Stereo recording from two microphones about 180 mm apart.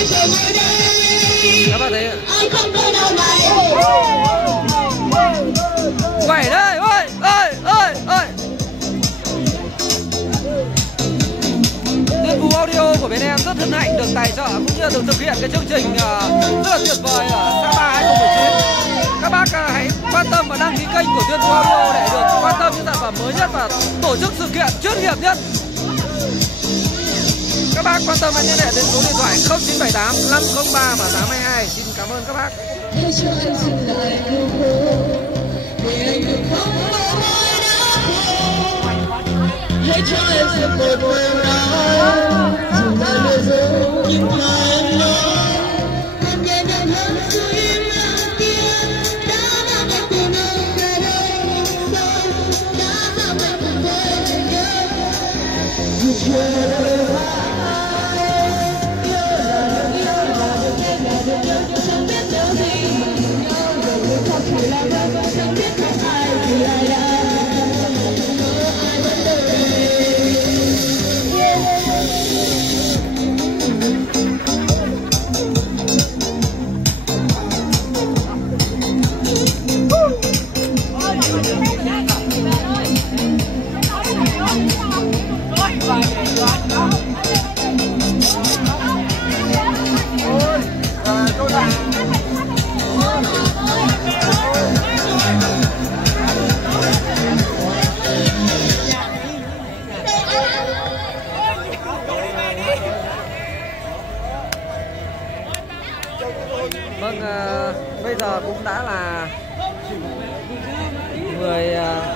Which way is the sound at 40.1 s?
25° left (ahead or behind).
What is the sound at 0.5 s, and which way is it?
Music, 10° left (ahead or behind).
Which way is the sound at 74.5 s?
20° right (ahead or behind).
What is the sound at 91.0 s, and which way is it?
Music, 40° left (ahead or behind).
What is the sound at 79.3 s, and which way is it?
Music, 35° left (ahead or behind).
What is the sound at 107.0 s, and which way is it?
Music, centre (ahead or behind).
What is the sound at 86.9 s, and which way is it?
Music, 40° left (ahead or behind).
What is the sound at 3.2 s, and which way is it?
Music, 20° right (ahead or behind).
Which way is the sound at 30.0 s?
5° left (ahead or behind).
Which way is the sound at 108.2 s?
Centre (ahead or behind).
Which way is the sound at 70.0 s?
60° right (ahead or behind).